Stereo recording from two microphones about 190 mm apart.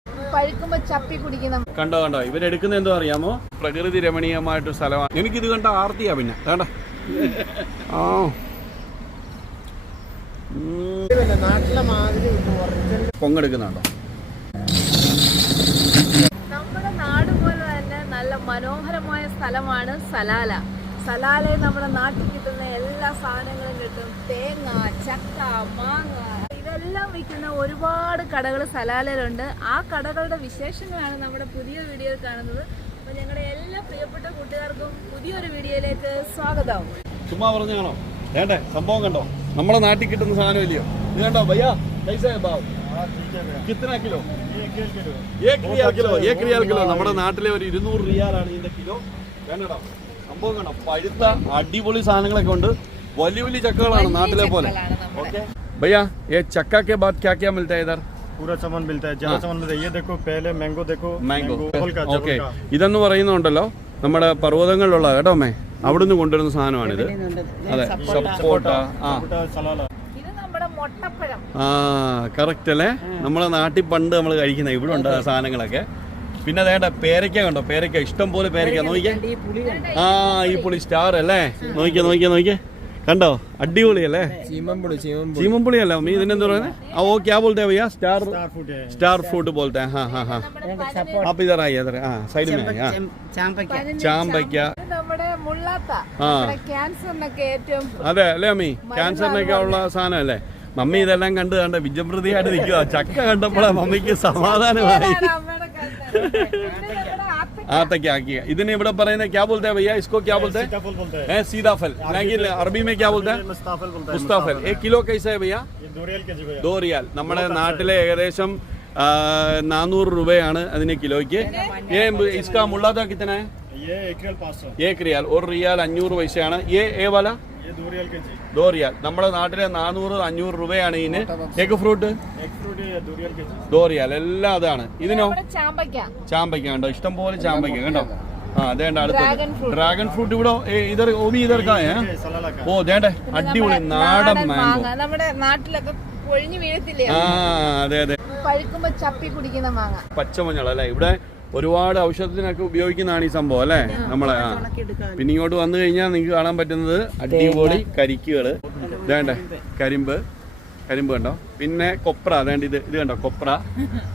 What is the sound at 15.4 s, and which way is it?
Vehicle, 5° right (ahead or behind).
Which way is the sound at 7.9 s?
20° right (ahead or behind).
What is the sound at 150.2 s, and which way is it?
A man's voice, 5° right (ahead or behind).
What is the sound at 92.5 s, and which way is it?
A man's voice, 75° right (ahead or behind).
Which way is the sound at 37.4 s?
30° right (ahead or behind).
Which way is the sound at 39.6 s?
50° right (ahead or behind).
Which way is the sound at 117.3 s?
5° right (ahead or behind).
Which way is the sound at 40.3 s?
35° right (ahead or behind).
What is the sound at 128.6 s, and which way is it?
Speech, 5° left (ahead or behind).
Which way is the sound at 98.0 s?
5° right (ahead or behind).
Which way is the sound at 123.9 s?
50° right (ahead or behind).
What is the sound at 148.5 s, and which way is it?
A woman's voice, 20° right (ahead or behind).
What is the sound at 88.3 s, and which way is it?
A man's voice, 50° left (ahead or behind).